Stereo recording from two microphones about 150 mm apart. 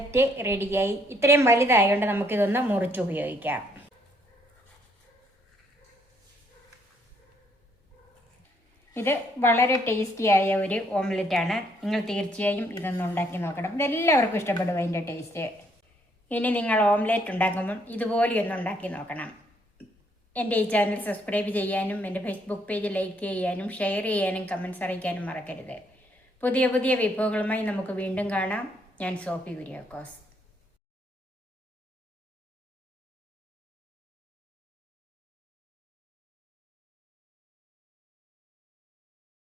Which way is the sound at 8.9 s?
15° left (ahead or behind).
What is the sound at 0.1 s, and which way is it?
A woman's voice, 15° right (ahead or behind).